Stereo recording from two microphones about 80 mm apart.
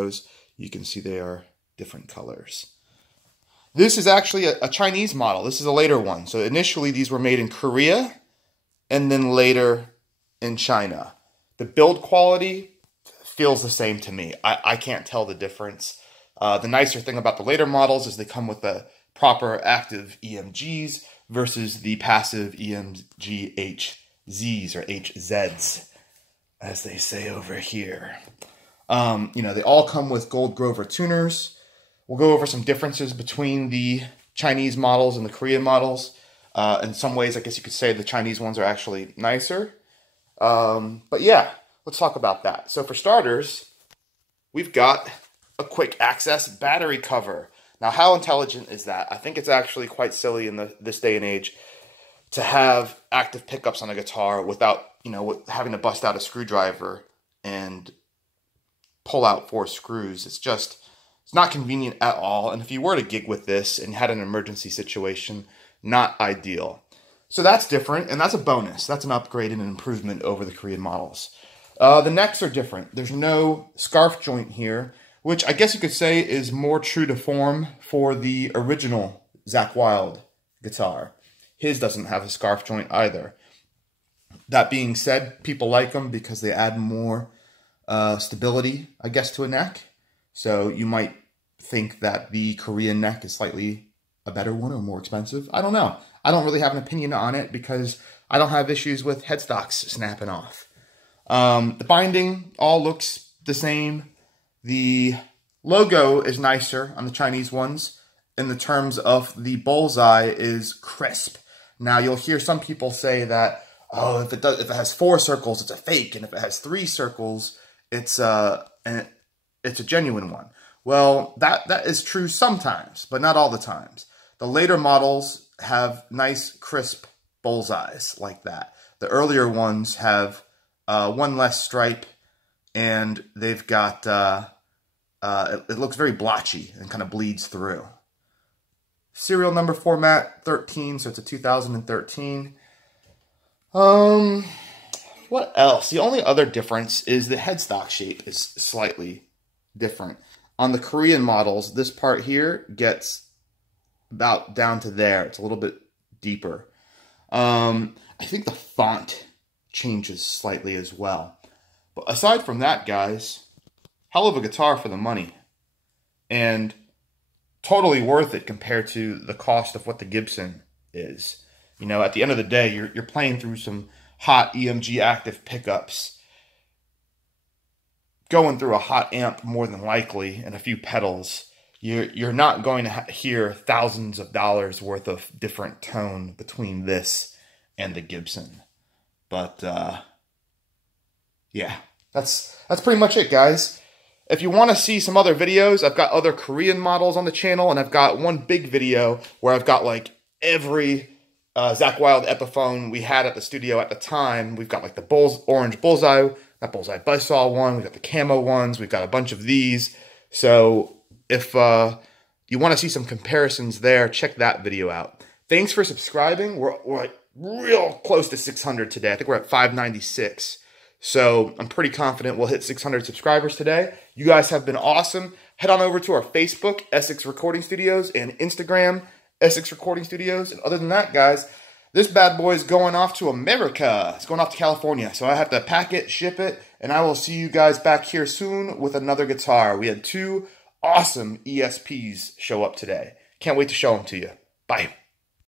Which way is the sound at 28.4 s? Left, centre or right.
Right.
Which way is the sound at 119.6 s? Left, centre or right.
Left.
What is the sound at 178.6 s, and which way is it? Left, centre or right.
Speech, right.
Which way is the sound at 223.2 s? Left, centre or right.
Centre.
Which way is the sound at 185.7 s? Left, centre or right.
Right.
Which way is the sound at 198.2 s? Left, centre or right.
Centre.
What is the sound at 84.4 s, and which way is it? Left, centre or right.
Speech, centre.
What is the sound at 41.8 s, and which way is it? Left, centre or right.
Speech, centre.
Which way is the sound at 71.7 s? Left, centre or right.
Left.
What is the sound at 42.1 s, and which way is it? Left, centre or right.
Speech, left.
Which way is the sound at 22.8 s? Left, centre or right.
Centre.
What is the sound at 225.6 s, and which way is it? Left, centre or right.
Speech, centre.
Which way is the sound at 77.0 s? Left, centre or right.
Centre.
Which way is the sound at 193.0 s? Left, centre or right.
Right.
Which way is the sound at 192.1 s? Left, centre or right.
Right.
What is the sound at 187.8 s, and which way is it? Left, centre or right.
Speech, centre.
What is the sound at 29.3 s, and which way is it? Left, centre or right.
Speech, left.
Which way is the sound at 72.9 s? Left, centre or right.
Left.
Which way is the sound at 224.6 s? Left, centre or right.
Centre.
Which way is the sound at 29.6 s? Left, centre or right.
Left.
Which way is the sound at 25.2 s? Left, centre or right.
Right.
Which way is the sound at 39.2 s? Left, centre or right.
Left.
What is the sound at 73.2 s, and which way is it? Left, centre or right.
Speech, left.